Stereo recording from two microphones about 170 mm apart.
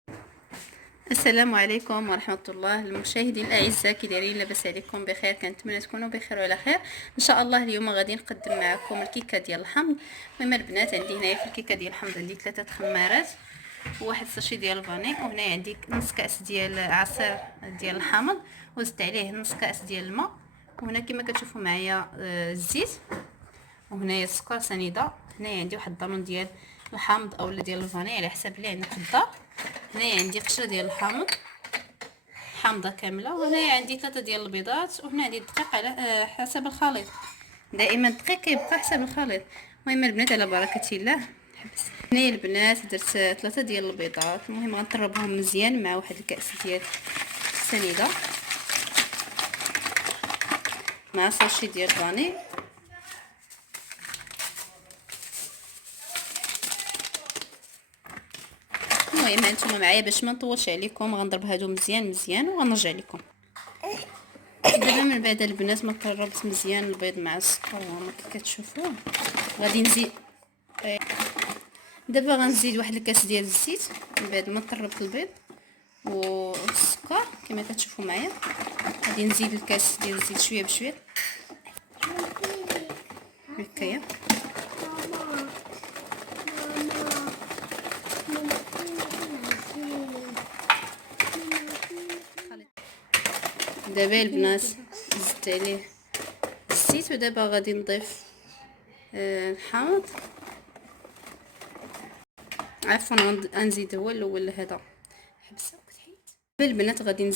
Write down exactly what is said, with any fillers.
السلام عليكم ورحمة الله. المشاهدين الأعزاء كي دايرين؟ لاباس عليكم بخير؟ كنتمنى تكونوا بخير وعلى خير ان شاء الله. اليوم غادي نقدم معكم الكيكه ديال الحمض. المهم البنات عندي هنايا في الكيكه ديال الحمض عندي ثلاثه خمارات وواحد ساشي ديال الفاني، وهنا عندي نص كاس ديال عصير ديال الحمض وزدت عليه نص كاس ديال الماء، وهنا كما كتشوفوا معايا الزيت، وهنايا السكر سنيده، هنايا عندي واحد الضمن ديال الحامض اولا ديال الفاني على حسب اللي عندك في الدار. هنايا عندي قشره ديال الحامض حامضه كامله، وهنايا عندي ثلاثه ديال البيضات، وهنا عندي الدقيق على حسب الخليط. دائما الدقيق كيبقى حسب الخليط. المهم البنات على بركه الله. هنايا البنات درت ثلاثه ديال البيضات، المهم غنطربهم مزيان مع واحد الكاس ديال السنيده مع ساشي ديال الفاني، المهم هانتوما معايا باش ما نطولش عليكم. غنضرب هادو مزيان مزيان وغنرجع لكم. دابا من بعد البنات ما طربت مزيان البيض مع السكر كما كتشوفوا، غادي نزيد دابا غنزيد واحد الكاس ديال الزيت من بعد ما طربت البيض والسكر كما كتشوفوا معايا. غادي نزيد الكاس ديال الزيت شويه بشويه هكايا، دابا البنات زدت عليه الزيت، ودابا غادي نضيف آه الحامض، عفوا غنزيد هو الاول هذا حبسه. دابا البنات غادي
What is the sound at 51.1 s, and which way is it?
Speech, 50° left (ahead or behind).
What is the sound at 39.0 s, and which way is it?
A woman's voice, 75° left (ahead or behind).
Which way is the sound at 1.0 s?
55° left (ahead or behind).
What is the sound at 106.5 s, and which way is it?
Speech, 60° left (ahead or behind).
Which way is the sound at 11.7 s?
30° left (ahead or behind).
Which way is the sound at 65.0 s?
45° left (ahead or behind).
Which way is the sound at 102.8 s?
70° left (ahead or behind).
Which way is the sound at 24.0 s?
75° left (ahead or behind).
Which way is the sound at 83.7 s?
55° left (ahead or behind).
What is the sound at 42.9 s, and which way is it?
Dishes, 55° left (ahead or behind).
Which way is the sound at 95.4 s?
55° left (ahead or behind).